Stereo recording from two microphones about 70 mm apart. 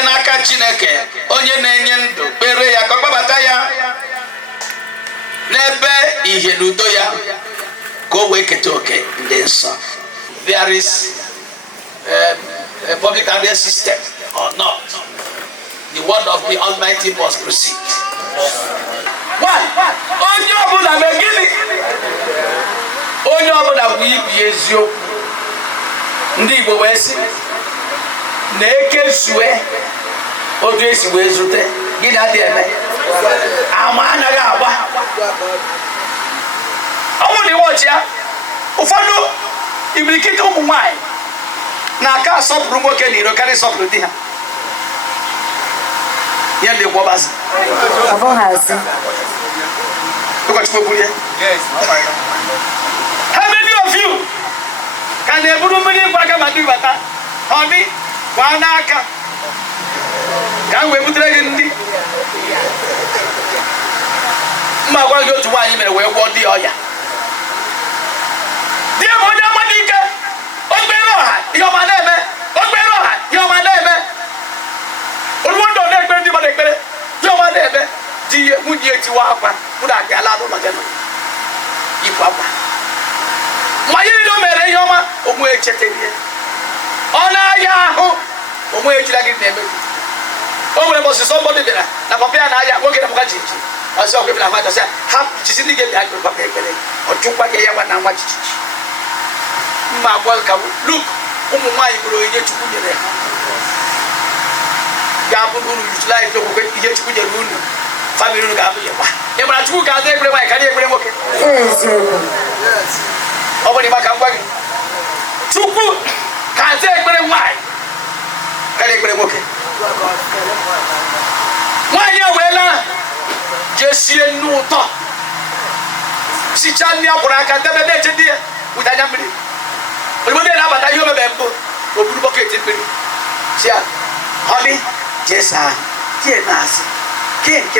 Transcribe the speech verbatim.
n'aka Chineke onye na-enye ndụ kpere ya ka ọ gbabata ya n'ebe ihe n'udo ya ka o wee keta oke ndị nsọ. There is um, a public address system or not, the word of the Almighty must proceed. One, onye ọbụla megini onye ọbụla bụ ibi eziokwu. Ndị Igbo wee sị na-ekezue otu esi wee zute gịnị adị eme ama anaghị agba. Ọ bụrụ na iwọchi ya ụfọdụ imirikiti ụmụ nwaanyị na-aka asọpụrụ nwoke na iro karịa ịsọpụrụ di ha. Ya ndị gwọbasị how many of you can eburu mmiri ịgwa aka ma dị bata ọ dị kwa n'aka ka m wee butere gị ndị mma gwa gị otu nwaanyị mere wee gwọọ di ọya. Di bụ onye amadị ike okpere ọha ihe ọma na-eme okpere ọha ihe ọma na-eme oluwo ndụ na-ekpere ndị mmadụ ekpere ihe ọma na-eme di ihe nwunye etiwa akwa ụlọ akị ala n'ụlọ gị nọ ikwu akwa ma ihe niile o mere ihe ọma onwe echetaghị ọ na-aya ahụ onwe ejira gị na-eme. O nwere mbọsị somebody bịara na papa ya na-aya nwoke na papa jiji ọsị ọkwe bịara mmadụ sị ha chizi ndị ga-ebịa akpere papa ekpere ọ chụkwa gị ya nwa na nwa jijiji mma agwa ka look ụmụ nwaanyị bụrụ onye Chukwu nyere ha ga-abụ unu utilize okwukwe ihe Chukwu nyere unu family unu ga-abụ ya gba ị mara Chukwu ga-aza ekpere nwaanyị karịa ekpere nwoke. Ọ bụrụ ịgba ka ngwa gị Chukwu ga-aza ekpere nwaanyị karịa ekpere nwoke. Nwaanyị ewela jee sie nnu ụtọ sichaa nri akwụrụ aka debe na-eche di ya wute anya mmiri ozugbo ndị na-abata ihe omebe mbụ o buru bọket mmiri si ya ọ dị jee saa tie na-asị ke nke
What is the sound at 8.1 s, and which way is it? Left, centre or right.
A man's voice, centre.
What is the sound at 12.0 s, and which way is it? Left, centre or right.
A man's voice, right.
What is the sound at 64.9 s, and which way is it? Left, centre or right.
Speech, centre.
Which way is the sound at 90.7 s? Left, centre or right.
Centre.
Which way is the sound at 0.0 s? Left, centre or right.
Centre.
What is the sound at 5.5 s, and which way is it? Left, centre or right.
A man's voice, centre.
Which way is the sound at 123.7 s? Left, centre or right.
Centre.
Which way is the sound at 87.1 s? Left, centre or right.
Centre.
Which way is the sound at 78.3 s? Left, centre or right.
Centre.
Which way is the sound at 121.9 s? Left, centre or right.
Centre.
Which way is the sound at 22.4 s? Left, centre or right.
Left.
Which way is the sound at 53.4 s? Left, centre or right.
Centre.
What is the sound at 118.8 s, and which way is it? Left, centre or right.
A man's voice, centre.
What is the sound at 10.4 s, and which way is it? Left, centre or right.
A man's voice, right.